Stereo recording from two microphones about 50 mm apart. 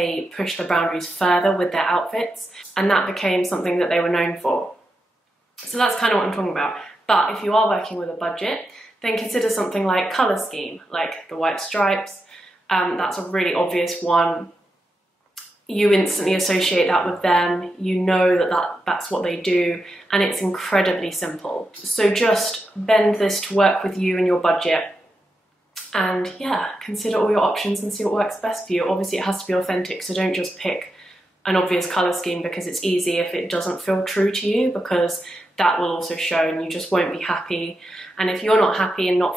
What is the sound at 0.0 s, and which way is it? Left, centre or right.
Speech, centre.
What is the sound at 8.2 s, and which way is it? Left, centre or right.
A woman's voice, centre.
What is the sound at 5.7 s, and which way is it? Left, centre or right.
Speech, centre.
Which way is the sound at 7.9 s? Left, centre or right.
Left.